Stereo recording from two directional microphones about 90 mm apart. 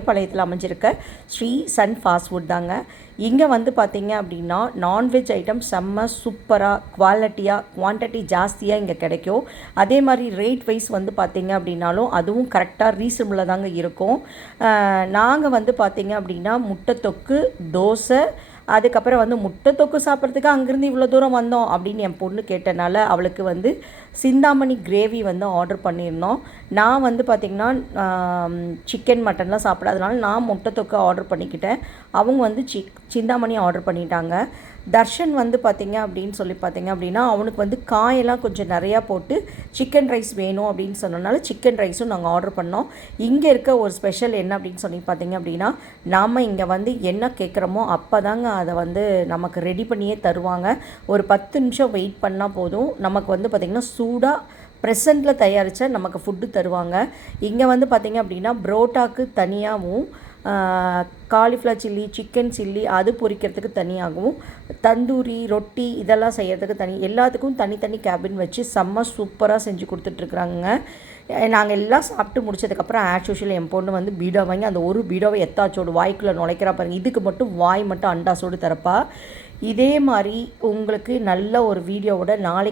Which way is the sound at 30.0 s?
10° right (ahead or behind).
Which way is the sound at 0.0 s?
20° right (ahead or behind).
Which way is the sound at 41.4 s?
25° right (ahead or behind).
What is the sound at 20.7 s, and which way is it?
A woman's voice, 20° right (ahead or behind).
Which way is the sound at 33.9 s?
25° right (ahead or behind).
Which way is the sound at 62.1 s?
25° right (ahead or behind).